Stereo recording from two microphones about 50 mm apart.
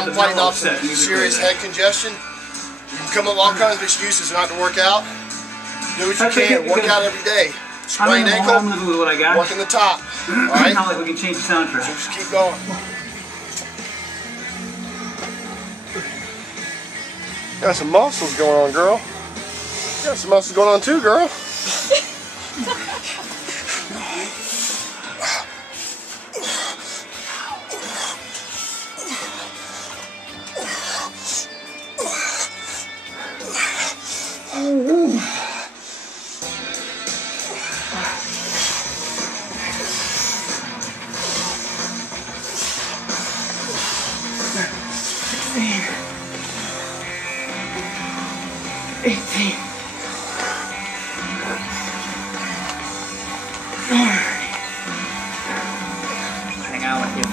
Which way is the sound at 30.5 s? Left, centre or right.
Centre.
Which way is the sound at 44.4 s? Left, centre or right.
Left.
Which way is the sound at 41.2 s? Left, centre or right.
Left.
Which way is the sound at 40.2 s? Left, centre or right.
Left.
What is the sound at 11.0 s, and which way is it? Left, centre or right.
A man's voice, left.